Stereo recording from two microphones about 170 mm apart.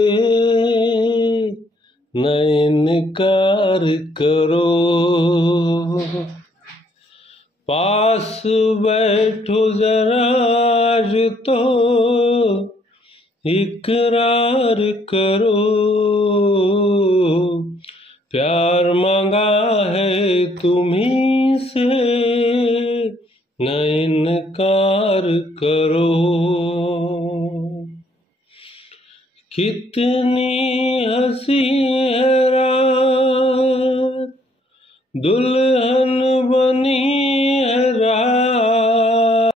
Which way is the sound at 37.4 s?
40° left (ahead or behind).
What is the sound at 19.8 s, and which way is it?
Mantra, 35° left (ahead or behind).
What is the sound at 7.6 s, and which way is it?
Mantra, 35° left (ahead or behind).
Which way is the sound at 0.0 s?
30° left (ahead or behind).